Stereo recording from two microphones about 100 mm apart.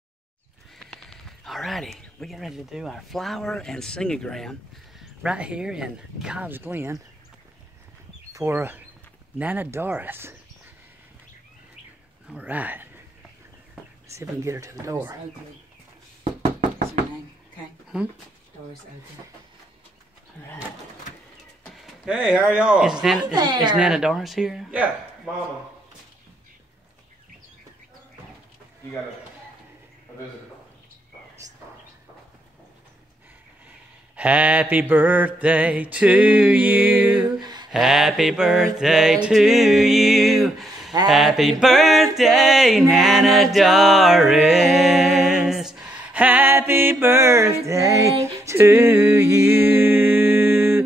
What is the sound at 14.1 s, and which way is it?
Speech, 30° right (ahead or behind).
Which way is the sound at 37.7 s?
5° right (ahead or behind).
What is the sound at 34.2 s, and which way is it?
Mantra, 15° right (ahead or behind).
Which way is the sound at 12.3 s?
15° right (ahead or behind).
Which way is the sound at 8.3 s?
30° right (ahead or behind).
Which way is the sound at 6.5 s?
20° right (ahead or behind).